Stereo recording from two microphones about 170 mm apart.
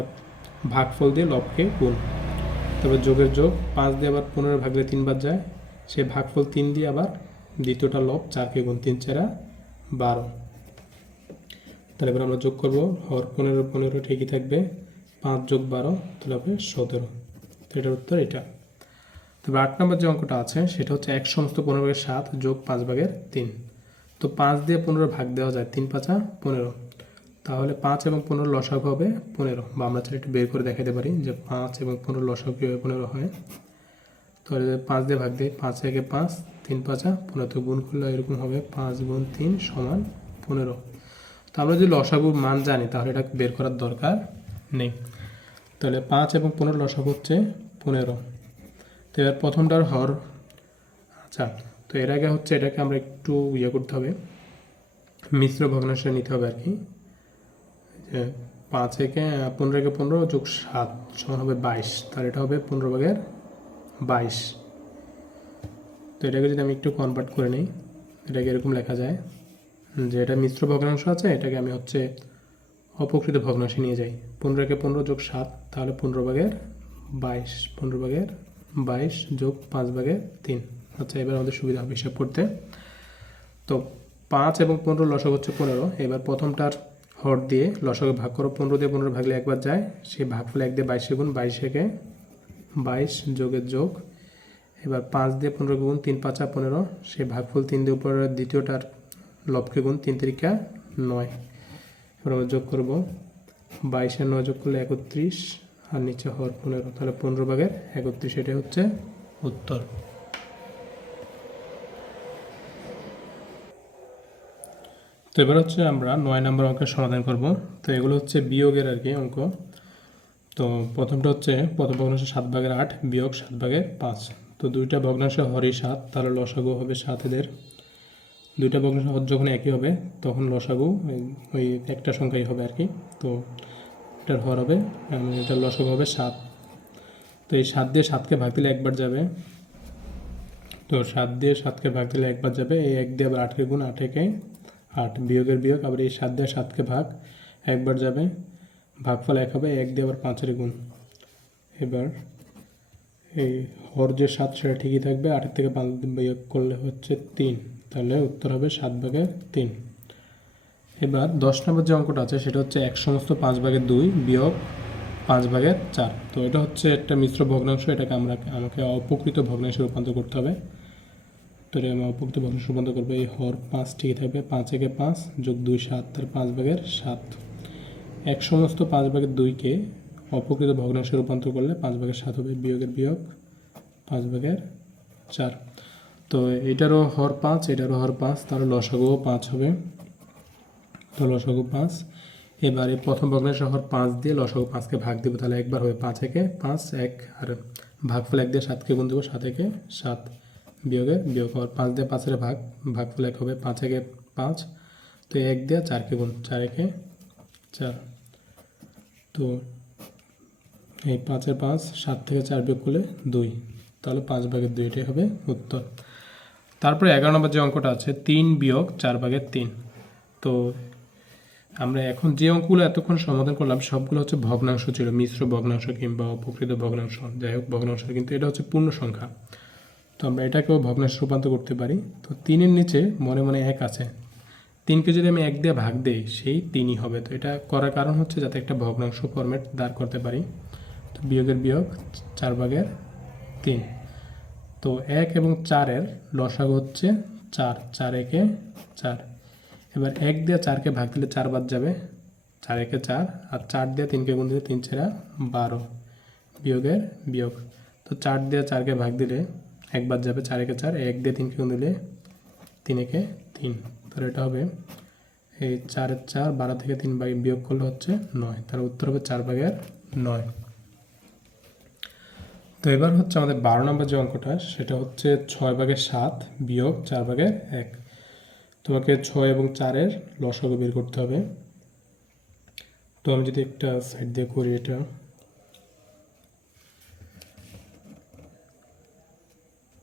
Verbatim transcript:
ভাগফল দিয়ে লবকে গুণ, তারপর যোগের যোগ, পাঁচ দিয়ে আবার পনেরো ভাগলে তিনবার যায়, সে ভাগফল তিন দিয়ে আবার দ্বিতীয়টা লব চারকে গুণ, তিন চারা বারো। তাহলে এবার আমরা যোগ করবো, হর পনেরো পনেরো ঠিকই থাকবে, পাঁচ যোগ বারো তাহলে হবে সতেরো। তো এটার উত্তর এটা। তবে আট নম্বর যে অঙ্কটা আছে সেটা হচ্ছে এক সমস্ত পনেরো ভাগের সাত যোগ পাঁচ ভাগের তিন। তো পাঁচ দিয়ে পনেরো ভাগ দেওয়া যায়, তিন পাঁচা পনেরো, তাহলে পাঁচ এবং পনেরো লসাগু হবে পনেরো, বা আমরা চাইলে একটু বের করে দেখাতে পারি যে পাঁচ এবং পনেরো লসাগু কীভাবে পনেরো হয়। তাহলে পাঁচ দিয়ে ভাগ দিই, পাঁচ একে পাঁচ, তিন পাঁচা পনেরো, তো গুণ করলে এরকম হবে পাঁচ গুণ তিন সমান পনেরো। তো আমরা যদি লসাগুর মান জানি তাহলে এটা বের করার দরকার নেই। তাহলে পাঁচ এবং পনেরো লসাগু হচ্ছে পনেরো। তো এবার প্রথমটার হর, আচ্ছা তো এর আগে হচ্ছে এটাকে আমরা একটু ইয়ে করতে হবে, মিশ্র ভগ্নাংশে নিতে হবে আর কি। যে পাঁচ একে পনেরো একে পনেরো যোগ সাত সমান হবে বাইশ, তাহলে এটা হবে পনেরো ভাগের বাইশ। তো এটাকে যদি আমি একটু কনভার্ট করে নিই, এটাকে এরকম লেখা যায় যে এটা মিশ্র ভগ্নাংশ আছে, এটাকে আমি হচ্ছে অপকৃত ভগ্নাংশে নিয়ে যাই। পনেরো একে পনেরো যোগ সাত তাহলে পনেরো ভাগের বাইশ, পনেরো ভাগের বাইশ যোগ পাঁচ ভাগের তিন। আচ্ছা এবার আমাদের সুবিধা হবে হিসাব করতে। তো পাঁচ এবং পনেরো লসাগু হচ্ছে পনেরো, এবার প্রথমটার হর দিয়ে লসাগু ভাগ করো, পনেরো দিয়ে পনেরো ভাগলে একবার যায়, সেই ভাগফল এক দিয়ে বাইশে গুণ, বাইশ একে বাইশ যোগের যোগ, এবার পাঁচ দিয়ে পনেরো গুণ, তিন পাঁচা পনেরো, সেই ভাগফল তিন দিয়ে উপরে দ্বিতীয়টার লবকে গুণ, তিন তিরিকা নয়। এবার আমরা যোগ করবো, বাইশের নয় যোগ করলে একত্রিশ, আর নিচে হর পনেরো, তাহলে পনেরো ভাগের একত্রিশ, এটাই হচ্ছে উত্তর। তো এবার হচ্ছে আমরা নয় নম্বর অঙ্কের সমাধান করব। তো এগুলো হচ্ছে বিয়োগের আর কি অঙ্ক। তো প্রথমটা হচ্ছে প্রথম ভগ্নাংশ সাত ভাগের আট বিয়োগ সাত ভাগের পাঁচ। তো দুইটা ভগ্নাংশ হরই সাত, তাহলে লসাগু হবে সাত এদের। দুইটা ভগ্নাংশ হর যখন একই হবে তখন লসাগু ওই একটা সংখ্যাই হবে আর কি। তো এটার হর হবে, এটার লসাগু হবে সাত। তো এই সাত দিয়ে সাতকে ভাগ দিলে একবার যাবে, তো সাত দিয়ে সাতকে ভাগ দিলে একবার যাবে, এই এক দিয়ে আবার আটকে গুণ, আট একে আট, বিয়োগের বিয়োগ, আবার এই সাত দিয়ে সাতকে ভাগ একবার যাবে, ভাগফল এক হবে, এক দিয়ে আবার পাঁচের গুণ। এবার এই হর যে সাত সেটা ঠিকই থাকবে, আটের থেকে পাঁচ বিয়োগ করলে হচ্ছে তিন, তাহলে উত্তর হবে সাত ভাগের তিন। এবার দশ নম্বর যে অঙ্কটা আছে সেটা হচ্ছে এক সমস্ত পাঁচ ভাগের দুই বিয়োগ পাঁচ ভাগের চার। তো এটা হচ্ছে একটা মিশ্র ভগ্নাংশ, এটাকে আমরা আমাকে অপকৃত ভগ্নাংশে রূপান্তর করতে হবে। তো এটা আমি অপকৃত ভগ্নাংশে রূপান্তর করবো, এই হর পাঁচ ঠিকই থাকবে, পাঁচ একে পাঁচ যোগ দুই সাত, তার পাঁচ ভাগের সাত। এক সমস্ত পাঁচ ভাগের দুইকে অপকৃত ভগ্নাংশে রূপান্তর করলে পাঁচ ভাগের সাত হবে, বিয়োগের বিয়োগ পাঁচ ভাগের চার। তো এটারও হর পাঁচ, এটারও হর পাঁচ, তাহলে লসাগুও পাঁচ হবে, তো লসাগু পাঁচ। এবার এই প্রথম ভগ্নাংশ হর পাঁচ দিয়ে লসাগু পাঁচকে ভাগ দেবো, তাহলে একবার হবে পাঁচ একে পাঁচ এক, আর ভাগফল এক দিয়ে সাতকে গুণ দেবো, সাত একে সাত, বিয়োগের বিয়োগ হর পাঁচ দিয়ে পাঁচের ভাগ, ভাগফল এক হবে পাঁচ একে পাঁচ, তো এক দিয়ে চারকে গুণ, চার একে চার। তো এই পাঁচের পাঁচ, সাত থেকে চার বিয়োগ করলে দুই, তাহলে পাঁচ ভাগের দুই, এটাই হবে উত্তর। তারপরে এগারো নম্বর যে অঙ্কটা আছে তিন বিয়োগ চার ভাগের তিন। তো আমরা এখন যে অঙ্কগুলো এতক্ষণ সমাধান করলাম সবগুলো হচ্ছে ভগ্নাংশ ছিল, মিশ্র ভগ্নাংশ কিংবা অপকৃত ভগ্নাংশ, যাই হোক ভগ্নাংশ, কিন্তু এটা হচ্ছে পূর্ণ সংখ্যা। তো আমরা এটাকেও ভগ্নাংশে রূপান্তর করতে পারি। তো তিনের নিচে মনে মনে এক আছে, তিনকে যদি আমি এক দিয়ে ভাগ দেই সেই তিনই হবে। তো এটা করার কারণ হচ্ছে যাতে একটা ভগ্নাংশ ফরম্যাট দাঁড় করতে পারি। তো বিয়োগের বিয়োগ চার ভাগের তিন। তো এক এবং চারের লসাগু হচ্ছে চার, চার একে চার। এবার এক দিয়ে চারকে ভাগ দিলে চার বাদ যাবে, চার একে চার, আর চার দিয়ে তিনকে গুণ দিলে তিন ছেড়া বারো, বিয়োগের বিয়োগ। তো চার দিয়ে চারকে ভাগ দিলে এক বাদ যাবে, চার একে চার, এক দিয়ে তিনকে গুণ দিলে তিন একে তিন, তাহলে এটা হবে এই চারের চার, বারো থেকে তিন ভাগ বিয়োগ করলে হচ্ছে নয়, তার উত্তর হবে চার ভাগের নয়। তো এবার হচ্ছে আমাদের বারো নম্বর যে অঙ্কটা সেটা হচ্ছে ছয় ভাগের সাত বিয়োগ চার ভাগের এক। তোমাকে ছয় এবং চারের লসাগু বের করতে হবে। তো আমি যদি একটা সাইড দিয়ে করি, এটা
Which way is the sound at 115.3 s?
35° left (ahead or behind).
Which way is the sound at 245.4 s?
25° left (ahead or behind).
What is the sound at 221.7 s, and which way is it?
A man's voice, 10° left (ahead or behind).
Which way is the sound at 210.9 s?
35° left (ahead or behind).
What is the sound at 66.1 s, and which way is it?
Speech, 25° left (ahead or behind).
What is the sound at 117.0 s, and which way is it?
Speech, 10° left (ahead or behind).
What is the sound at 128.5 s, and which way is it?
Speech, 40° left (ahead or behind).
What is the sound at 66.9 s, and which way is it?
A man's voice, 25° left (ahead or behind).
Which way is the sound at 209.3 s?
35° left (ahead or behind).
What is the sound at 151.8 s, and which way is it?
Speech, 40° left (ahead or behind).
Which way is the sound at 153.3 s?
40° left (ahead or behind).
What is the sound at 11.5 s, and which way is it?
Speech, 35° left (ahead or behind).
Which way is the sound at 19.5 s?
15° left (ahead or behind).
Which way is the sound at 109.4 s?
5° left (ahead or behind).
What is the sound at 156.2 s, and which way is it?
Speech, 40° left (ahead or behind).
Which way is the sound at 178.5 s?
40° left (ahead or behind).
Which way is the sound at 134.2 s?
40° left (ahead or behind).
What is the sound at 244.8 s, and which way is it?
Speech, 25° left (ahead or behind).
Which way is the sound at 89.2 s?
15° left (ahead or behind).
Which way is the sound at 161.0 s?
30° left (ahead or behind).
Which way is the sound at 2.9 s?
30° left (ahead or behind).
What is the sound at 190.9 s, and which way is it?
A man's voice, 35° left (ahead or behind).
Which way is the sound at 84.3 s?
15° left (ahead or behind).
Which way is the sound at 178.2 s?
35° left (ahead or behind).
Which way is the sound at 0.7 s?
25° left (ahead or behind).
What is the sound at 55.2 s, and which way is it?
Speech, 20° left (ahead or behind).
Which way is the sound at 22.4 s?
20° left (ahead or behind).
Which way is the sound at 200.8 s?
30° left (ahead or behind).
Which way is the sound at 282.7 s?
30° left (ahead or behind).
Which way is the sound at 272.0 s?
10° left (ahead or behind).